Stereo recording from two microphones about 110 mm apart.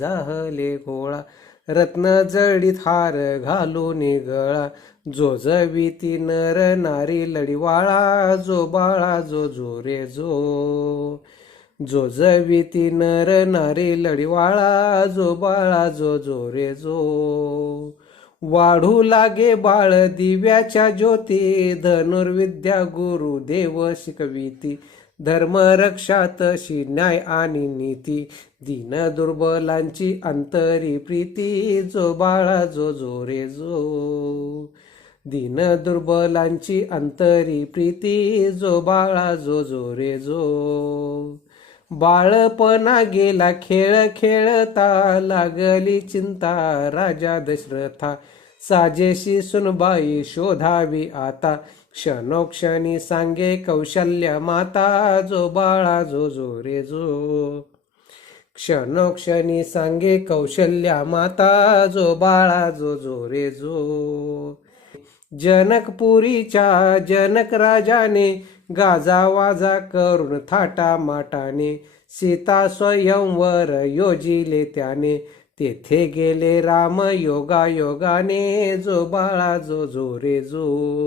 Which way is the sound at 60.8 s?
55° left (ahead or behind).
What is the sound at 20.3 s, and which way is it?
Speech, 50° left (ahead or behind).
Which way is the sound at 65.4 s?
55° left (ahead or behind).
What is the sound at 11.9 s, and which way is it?
Mantra, 55° left (ahead or behind).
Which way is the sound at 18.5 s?
55° left (ahead or behind).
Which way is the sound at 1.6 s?
40° left (ahead or behind).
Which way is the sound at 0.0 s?
20° left (ahead or behind).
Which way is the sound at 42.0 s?
55° left (ahead or behind).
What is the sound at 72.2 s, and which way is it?
Mantra, 40° left (ahead or behind).